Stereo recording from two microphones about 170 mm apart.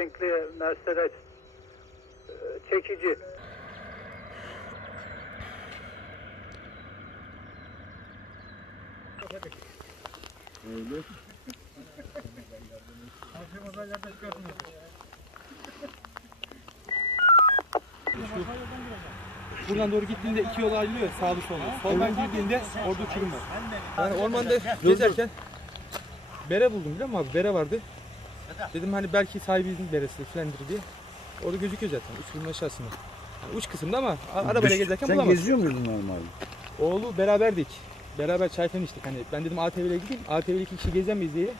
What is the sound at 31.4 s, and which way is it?
Speech, 25° right (ahead or behind).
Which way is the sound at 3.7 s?
55° right (ahead or behind).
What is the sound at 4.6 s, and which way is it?
Vehicle, 50° right (ahead or behind).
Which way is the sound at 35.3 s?
65° left (ahead or behind).